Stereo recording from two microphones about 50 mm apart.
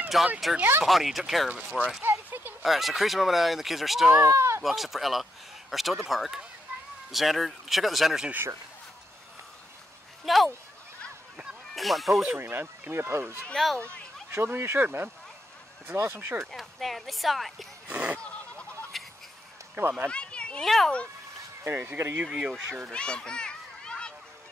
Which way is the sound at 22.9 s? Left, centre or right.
Centre.